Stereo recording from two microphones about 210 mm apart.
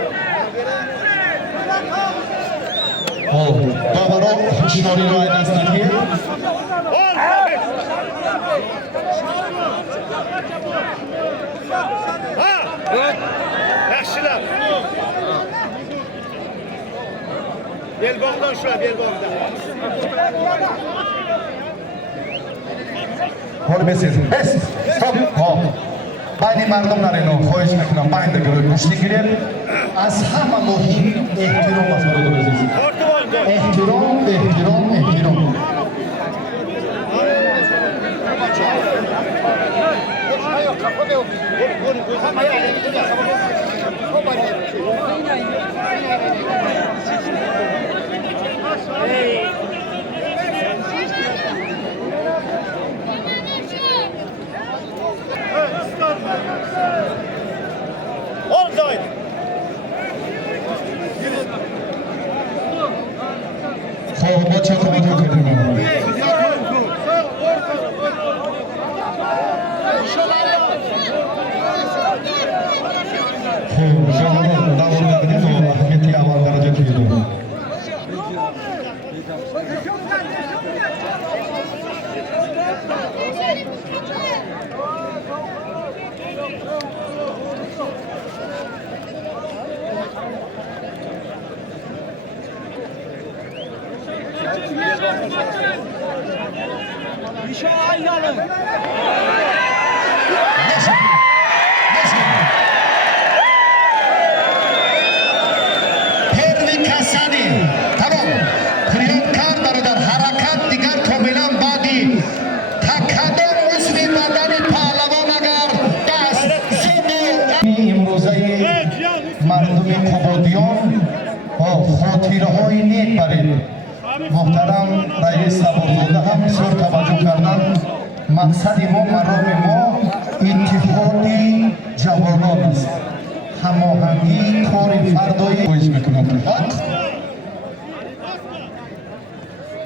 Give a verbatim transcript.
Oh, Domino, Shinori right now stand here. Yaxshilar. Belbog'dan shular, belbog'dan. Hold message. Best. Stop. Oh. Bayni mardumlarini xohish qilib bayni qilib ishlaydilar. Az hamma muhim ehtirom masalasi o'ziz. Ehtirom, ehtirom, ehtirom. Olsaydı. Forma çakımı dökülüyor. Şahane davranışınız o Ahmet Yaman'lara götürüyor. İnşallah aynalı. Pervi Kasani. Tamam. Priyankar baradar harakat digar komilan badi. Takadem musli badani pahlavan agar das sunu. İmrozayı mardumi Kubodiyon o khotirahoyi nek barid. Muhtaram Rais Saburzoda ham zo'r tavaccüh kardan maqsadi mo maromi mo ittihodi javonot ast. Hamohangi kori fardoyi qo'yish mikonat.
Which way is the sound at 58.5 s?
20° left (ahead or behind).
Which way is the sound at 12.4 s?
50° left (ahead or behind).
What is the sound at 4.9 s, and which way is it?
A man's voice, 30° right (ahead or behind).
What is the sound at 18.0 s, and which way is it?
Speech, 55° left (ahead or behind).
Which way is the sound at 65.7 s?
55° left (ahead or behind).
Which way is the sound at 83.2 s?
40° left (ahead or behind).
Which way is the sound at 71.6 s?
50° left (ahead or behind).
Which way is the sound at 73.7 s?
35° right (ahead or behind).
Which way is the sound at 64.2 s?
50° right (ahead or behind).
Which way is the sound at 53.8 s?
45° left (ahead or behind).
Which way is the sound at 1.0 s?
15° right (ahead or behind).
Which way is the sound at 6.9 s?
45° left (ahead or behind).